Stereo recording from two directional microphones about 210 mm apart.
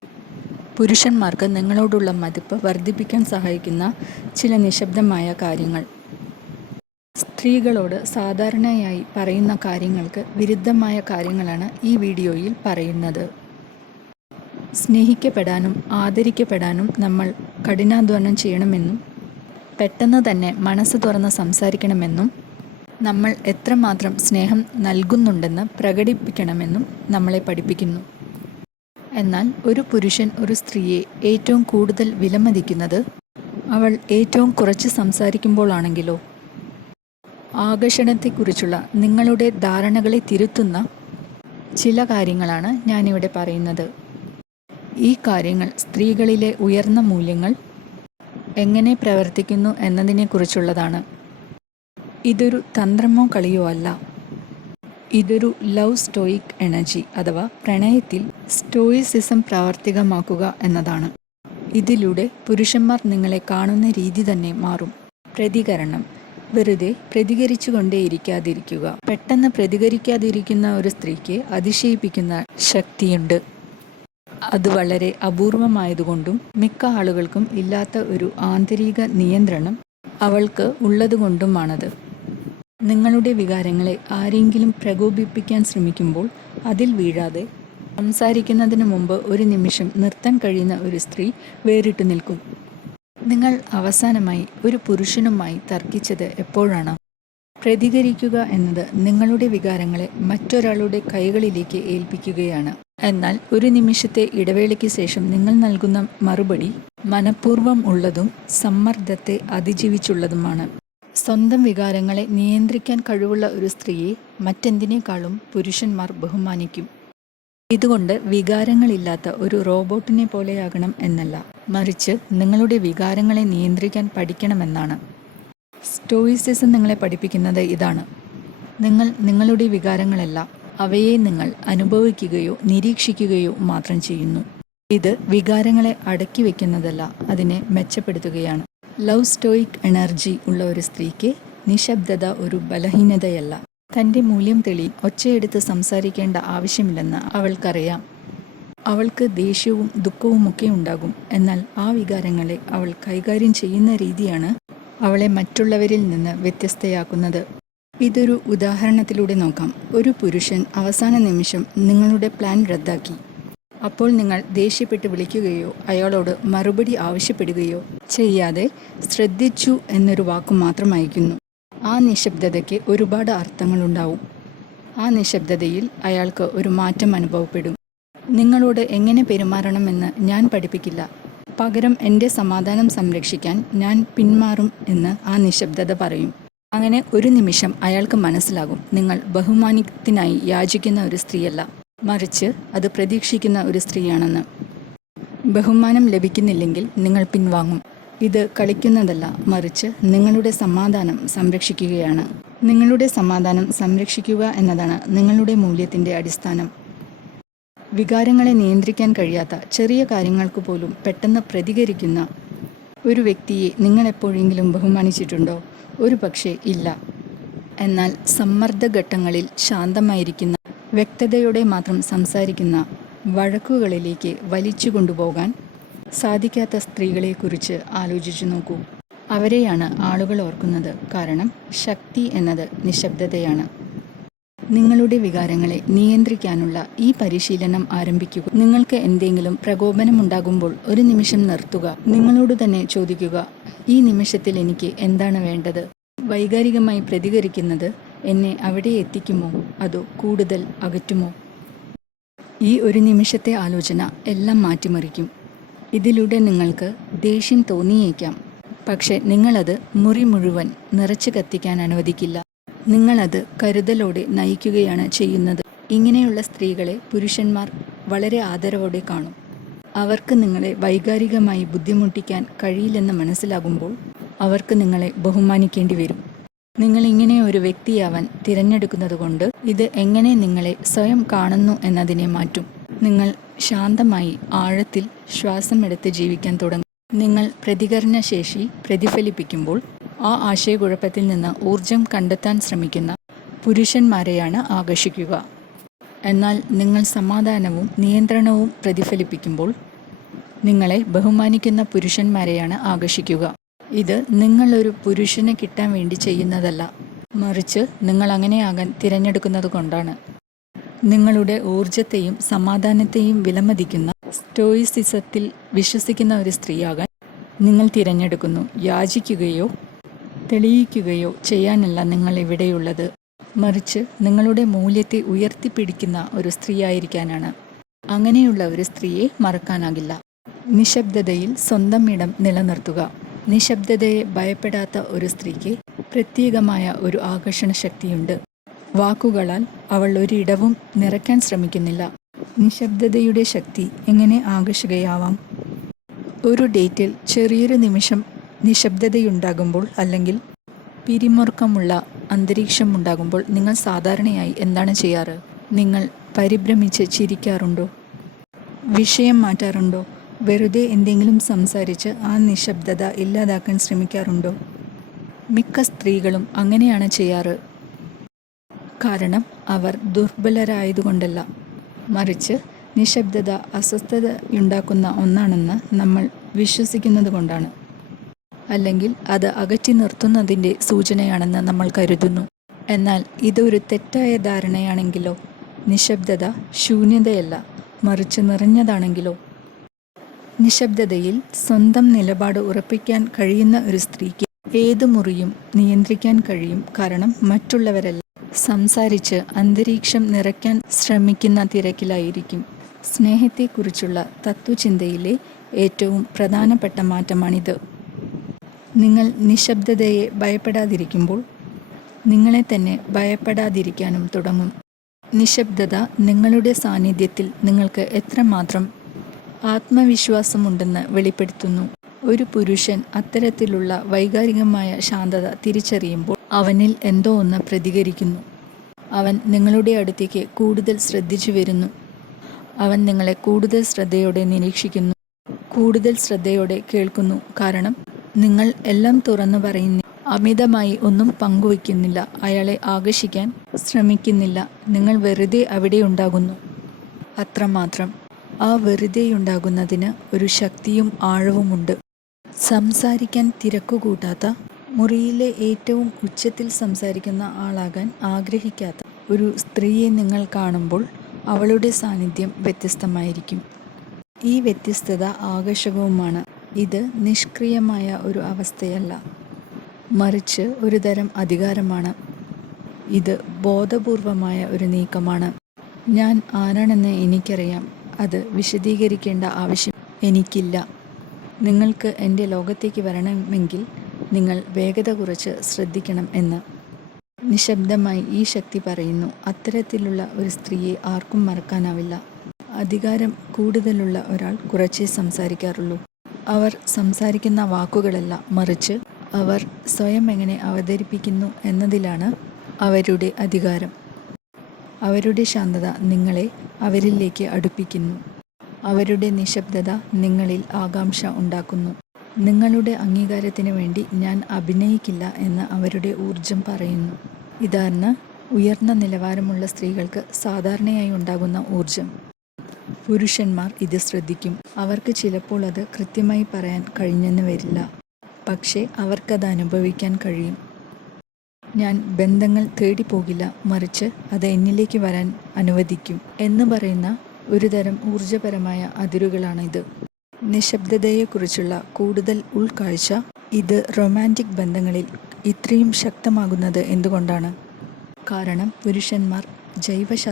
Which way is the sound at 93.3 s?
45° left (ahead or behind).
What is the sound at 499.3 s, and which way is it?
Speech, 40° left (ahead or behind).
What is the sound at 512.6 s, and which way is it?
Speech, 40° left (ahead or behind).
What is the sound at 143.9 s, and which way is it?
Speech, 45° left (ahead or behind).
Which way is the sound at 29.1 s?
40° left (ahead or behind).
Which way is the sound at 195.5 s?
40° left (ahead or behind).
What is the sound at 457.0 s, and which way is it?
A woman's voice, 40° left (ahead or behind).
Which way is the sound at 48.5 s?
40° left (ahead or behind).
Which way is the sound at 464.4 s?
40° left (ahead or behind).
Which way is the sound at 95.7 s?
45° left (ahead or behind).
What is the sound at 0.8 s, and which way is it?
Speech, 45° left (ahead or behind).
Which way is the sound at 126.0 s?
40° left (ahead or behind).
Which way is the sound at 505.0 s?
40° left (ahead or behind).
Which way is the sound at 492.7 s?
35° left (ahead or behind).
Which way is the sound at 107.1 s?
40° left (ahead or behind).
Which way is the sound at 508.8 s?
45° left (ahead or behind).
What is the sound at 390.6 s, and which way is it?
A woman's voice, 45° left (ahead or behind).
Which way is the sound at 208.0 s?
40° left (ahead or behind).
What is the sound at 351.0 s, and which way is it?
A woman's voice, 45° left (ahead or behind).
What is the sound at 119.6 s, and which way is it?
Speech, 40° left (ahead or behind).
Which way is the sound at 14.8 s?
40° left (ahead or behind).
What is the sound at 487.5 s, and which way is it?
Speech, 40° left (ahead or behind).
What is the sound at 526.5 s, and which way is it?
Speech, 35° left (ahead or behind).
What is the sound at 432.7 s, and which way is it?
Speech, 45° left (ahead or behind).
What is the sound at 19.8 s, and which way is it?
Speech, 45° left (ahead or behind).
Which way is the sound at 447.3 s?
40° left (ahead or behind).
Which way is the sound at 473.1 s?
40° left (ahead or behind).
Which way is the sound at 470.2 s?
40° left (ahead or behind).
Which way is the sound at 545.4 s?
40° left (ahead or behind).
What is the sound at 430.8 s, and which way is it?
Speech, 40° left (ahead or behind).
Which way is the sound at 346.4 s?
50° left (ahead or behind).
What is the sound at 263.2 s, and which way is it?
Speech, 40° left (ahead or behind).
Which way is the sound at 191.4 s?
45° left (ahead or behind).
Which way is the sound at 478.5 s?
40° left (ahead or behind).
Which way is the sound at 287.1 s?
30° left (ahead or behind).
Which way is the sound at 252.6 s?
40° left (ahead or behind).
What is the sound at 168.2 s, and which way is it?
Speech, 45° left (ahead or behind).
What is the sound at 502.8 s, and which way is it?
A woman's voice, 40° left (ahead or behind).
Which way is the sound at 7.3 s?
40° left (ahead or behind).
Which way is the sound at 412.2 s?
40° left (ahead or behind).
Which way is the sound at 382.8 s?
45° left (ahead or behind).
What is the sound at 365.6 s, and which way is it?
A woman's voice, 45° left (ahead or behind).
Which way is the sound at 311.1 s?
40° left (ahead or behind).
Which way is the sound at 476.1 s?
40° left (ahead or behind).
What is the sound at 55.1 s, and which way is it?
Speech, 45° left (ahead or behind).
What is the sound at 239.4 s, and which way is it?
A man's voice, 40° left (ahead or behind).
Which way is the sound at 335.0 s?
40° left (ahead or behind).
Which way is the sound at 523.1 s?
40° left (ahead or behind).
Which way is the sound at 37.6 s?
45° left (ahead or behind).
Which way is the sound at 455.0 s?
40° left (ahead or behind).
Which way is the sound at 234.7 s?
35° left (ahead or behind).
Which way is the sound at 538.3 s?
40° left (ahead or behind).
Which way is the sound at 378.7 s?
40° left (ahead or behind).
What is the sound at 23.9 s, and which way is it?
Speech, 45° left (ahead or behind).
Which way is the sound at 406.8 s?
40° left (ahead or behind).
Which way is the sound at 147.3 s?
40° left (ahead or behind).